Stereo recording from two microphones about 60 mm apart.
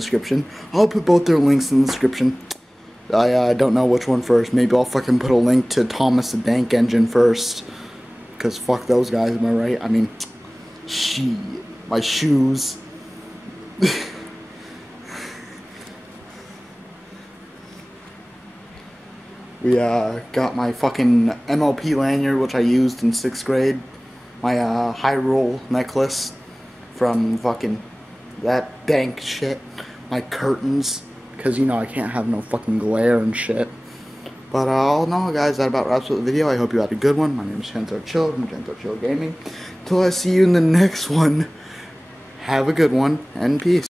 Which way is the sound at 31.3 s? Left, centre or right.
Right.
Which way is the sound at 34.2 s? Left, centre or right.
Centre.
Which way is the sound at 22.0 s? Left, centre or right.
Centre.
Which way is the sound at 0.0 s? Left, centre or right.
Centre.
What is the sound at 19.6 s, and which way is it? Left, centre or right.
Speech, centre.